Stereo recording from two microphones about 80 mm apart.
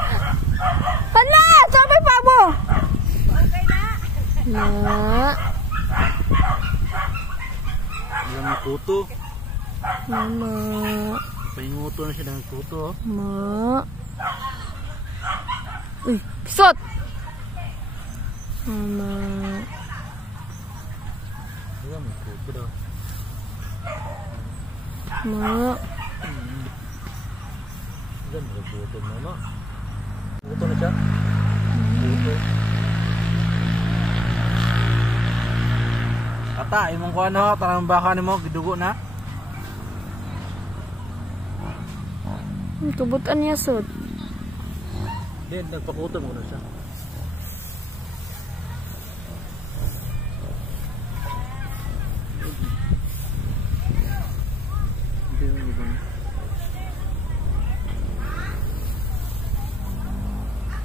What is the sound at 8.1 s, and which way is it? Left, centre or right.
Bow-wow, right.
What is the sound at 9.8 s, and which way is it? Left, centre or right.
Bow-wow, right.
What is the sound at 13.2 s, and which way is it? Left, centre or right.
Dog, right.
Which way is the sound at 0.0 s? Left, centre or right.
Right.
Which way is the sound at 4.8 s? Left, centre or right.
Right.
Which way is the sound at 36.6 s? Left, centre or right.
Centre.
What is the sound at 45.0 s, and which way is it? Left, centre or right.
Speech, right.